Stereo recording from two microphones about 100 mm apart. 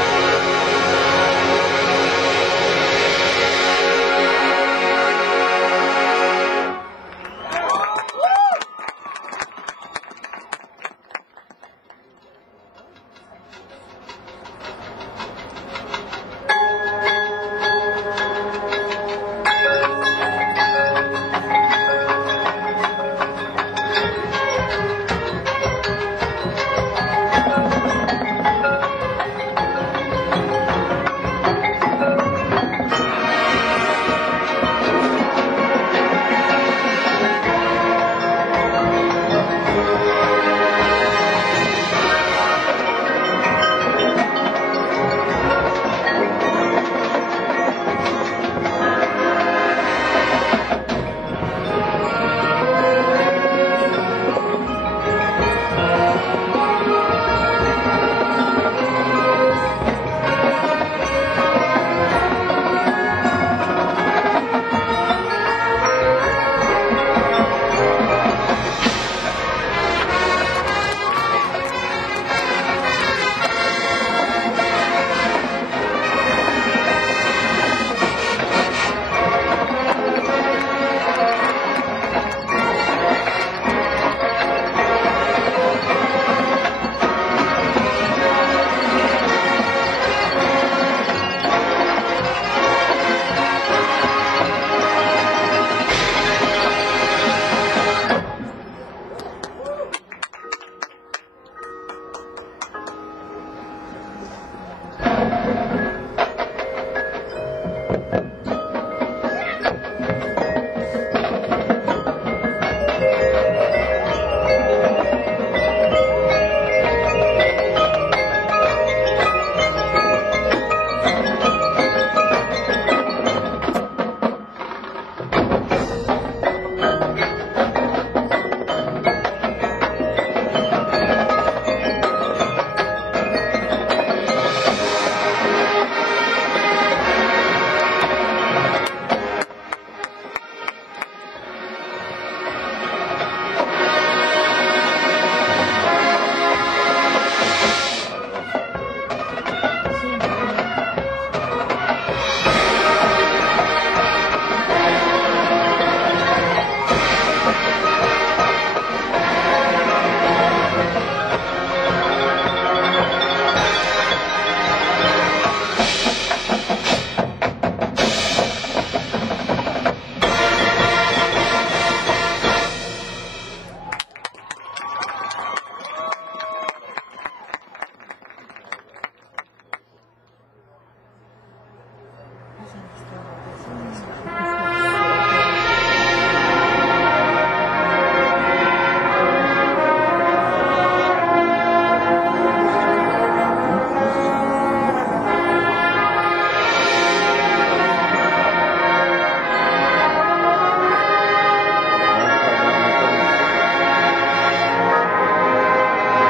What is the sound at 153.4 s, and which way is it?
Music, 10° right (ahead or behind).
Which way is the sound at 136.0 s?
5° right (ahead or behind).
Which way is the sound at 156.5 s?
Centre (ahead or behind).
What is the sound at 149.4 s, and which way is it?
Music, centre (ahead or behind).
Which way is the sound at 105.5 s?
Centre (ahead or behind).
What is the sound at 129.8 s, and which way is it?
Music, centre (ahead or behind).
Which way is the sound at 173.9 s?
35° left (ahead or behind).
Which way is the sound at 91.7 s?
Centre (ahead or behind).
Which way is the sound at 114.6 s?
Centre (ahead or behind).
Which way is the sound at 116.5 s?
15° right (ahead or behind).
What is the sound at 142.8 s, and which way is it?
Music, centre (ahead or behind).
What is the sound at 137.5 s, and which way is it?
Music, 10° right (ahead or behind).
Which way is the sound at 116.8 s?
10° right (ahead or behind).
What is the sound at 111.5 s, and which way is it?
Music, centre (ahead or behind).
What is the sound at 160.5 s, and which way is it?
Music, centre (ahead or behind).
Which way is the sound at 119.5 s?
5° right (ahead or behind).